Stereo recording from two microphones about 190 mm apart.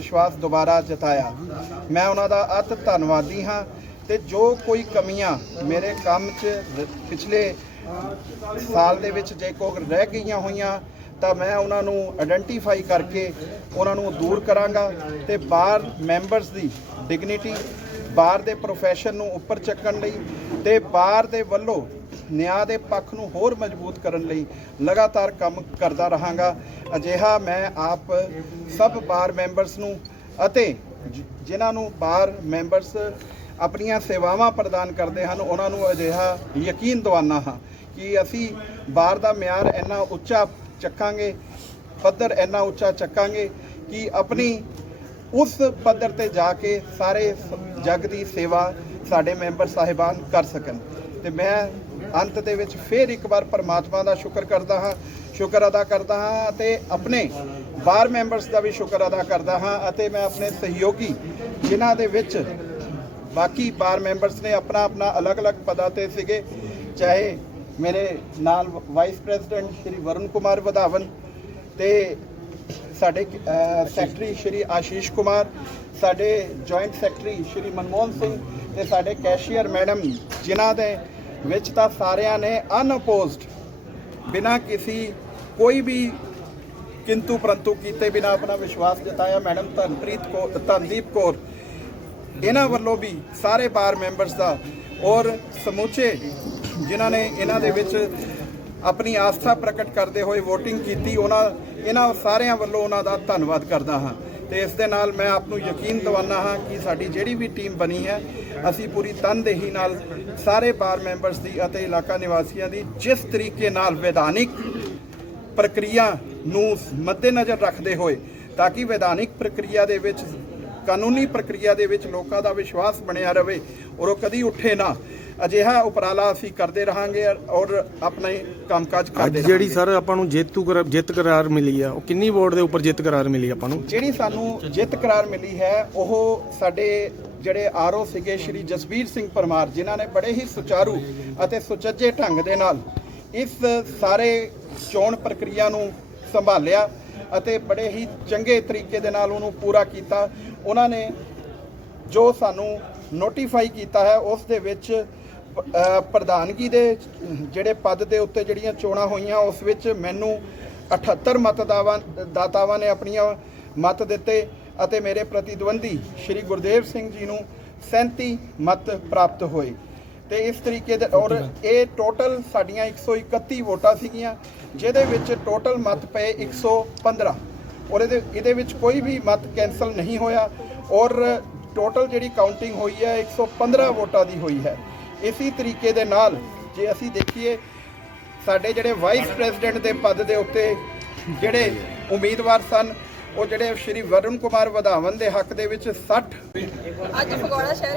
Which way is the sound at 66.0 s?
Centre (ahead or behind).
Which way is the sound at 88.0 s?
10° left (ahead or behind).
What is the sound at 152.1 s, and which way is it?
Speech, centre (ahead or behind).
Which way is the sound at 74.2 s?
Centre (ahead or behind).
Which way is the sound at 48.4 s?
Centre (ahead or behind).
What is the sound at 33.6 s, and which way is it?
A man's voice, centre (ahead or behind).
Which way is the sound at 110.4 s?
10° left (ahead or behind).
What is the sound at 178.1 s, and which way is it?
A man's voice, centre (ahead or behind).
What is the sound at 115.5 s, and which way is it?
A man's voice, 10° left (ahead or behind).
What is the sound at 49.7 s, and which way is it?
A man's voice, centre (ahead or behind).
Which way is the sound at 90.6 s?
10° left (ahead or behind).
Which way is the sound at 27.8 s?
Centre (ahead or behind).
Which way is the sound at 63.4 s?
Centre (ahead or behind).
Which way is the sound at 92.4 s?
10° left (ahead or behind).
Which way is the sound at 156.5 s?
5° left (ahead or behind).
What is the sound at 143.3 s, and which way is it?
Speech, centre (ahead or behind).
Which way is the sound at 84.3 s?
10° left (ahead or behind).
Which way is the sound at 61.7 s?
5° right (ahead or behind).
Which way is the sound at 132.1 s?
10° left (ahead or behind).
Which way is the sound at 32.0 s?
Centre (ahead or behind).